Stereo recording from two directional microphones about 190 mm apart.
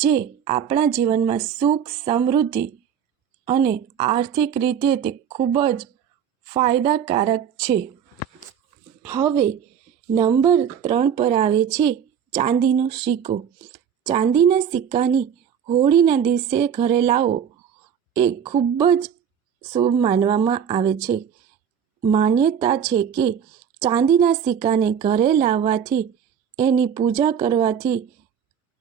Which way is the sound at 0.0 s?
20° right (ahead or behind).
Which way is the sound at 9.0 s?
15° right (ahead or behind).